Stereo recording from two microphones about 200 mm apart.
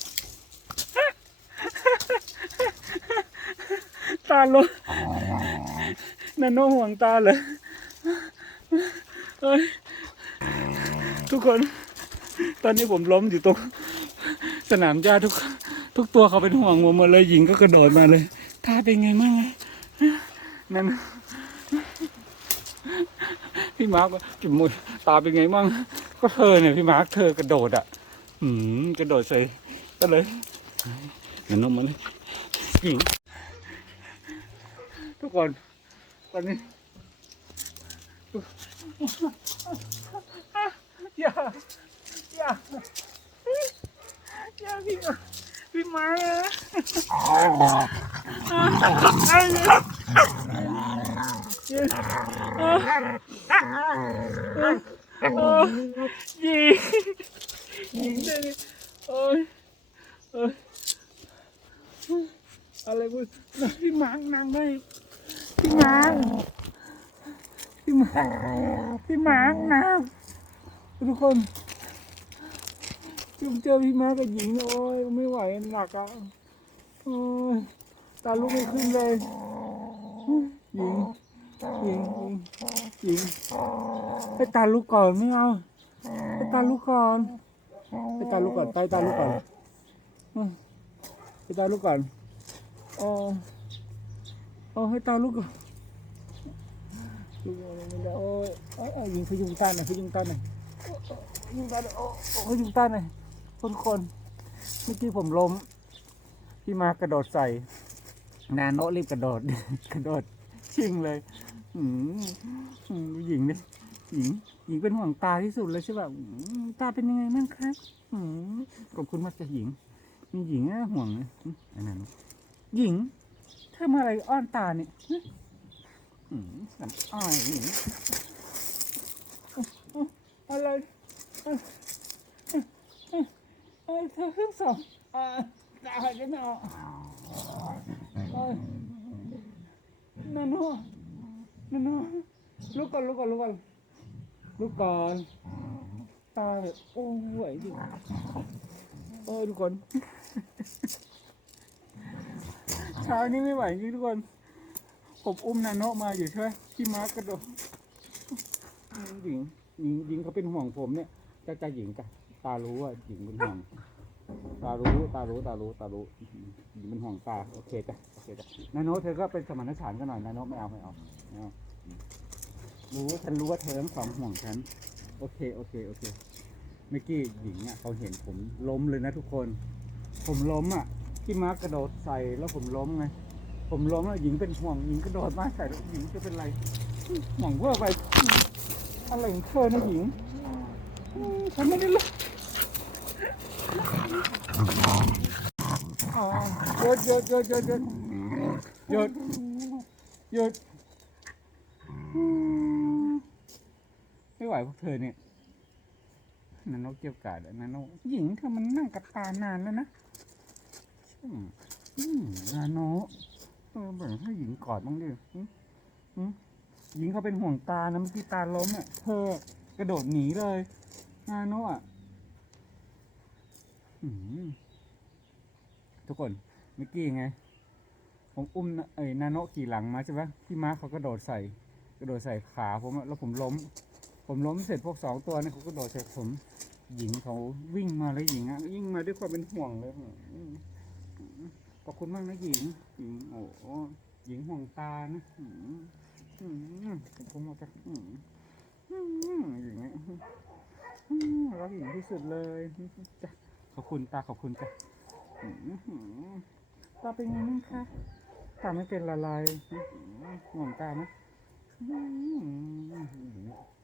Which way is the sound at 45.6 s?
5° left (ahead or behind).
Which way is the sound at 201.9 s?
5° right (ahead or behind).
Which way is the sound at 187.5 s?
5° left (ahead or behind).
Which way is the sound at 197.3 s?
15° left (ahead or behind).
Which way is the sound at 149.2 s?
25° left (ahead or behind).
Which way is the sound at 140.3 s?
55° left (ahead or behind).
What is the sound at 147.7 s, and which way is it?
Dog, 35° left (ahead or behind).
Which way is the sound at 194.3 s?
90° left.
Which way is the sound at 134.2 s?
55° left (ahead or behind).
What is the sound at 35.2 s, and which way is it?
Speech, 10° left (ahead or behind).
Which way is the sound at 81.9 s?
15° left (ahead or behind).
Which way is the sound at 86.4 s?
25° left (ahead or behind).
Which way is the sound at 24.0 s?
30° right (ahead or behind).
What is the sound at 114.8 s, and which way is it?
Speech, 10° left (ahead or behind).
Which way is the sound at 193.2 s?
40° left (ahead or behind).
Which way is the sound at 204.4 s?
5° left (ahead or behind).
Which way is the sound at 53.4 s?
Centre (ahead or behind).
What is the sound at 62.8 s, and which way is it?
Speech, 20° left (ahead or behind).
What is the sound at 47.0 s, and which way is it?
Dog, 10° right (ahead or behind).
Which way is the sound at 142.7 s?
45° left (ahead or behind).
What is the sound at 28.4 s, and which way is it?
Speech, 35° right (ahead or behind).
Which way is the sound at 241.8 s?
5° left (ahead or behind).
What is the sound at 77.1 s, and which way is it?
Speech, 30° left (ahead or behind).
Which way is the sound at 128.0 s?
10° left (ahead or behind).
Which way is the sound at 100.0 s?
25° left (ahead or behind).